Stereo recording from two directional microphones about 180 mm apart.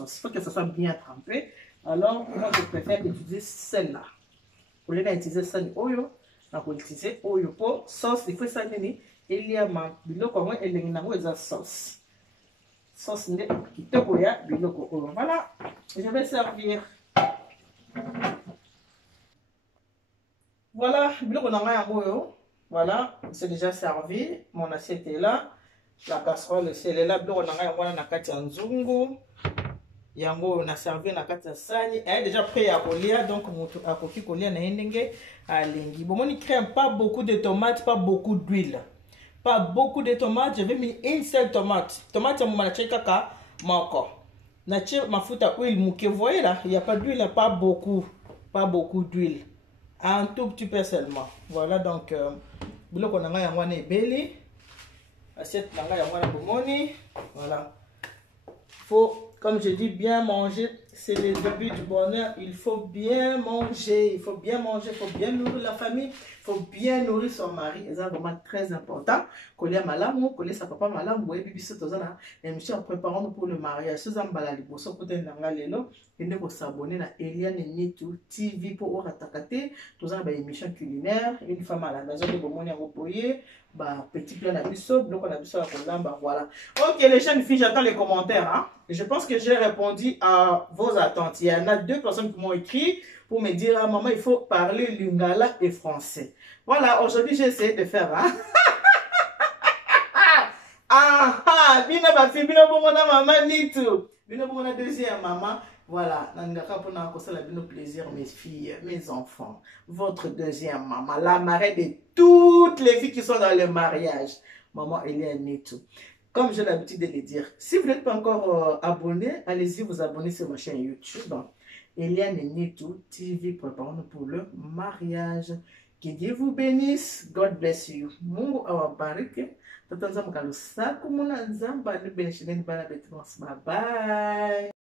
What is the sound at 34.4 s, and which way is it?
Speech, 40° left (ahead or behind).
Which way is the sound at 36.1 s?
40° left (ahead or behind).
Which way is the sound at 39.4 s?
35° left (ahead or behind).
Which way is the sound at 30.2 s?
45° left (ahead or behind).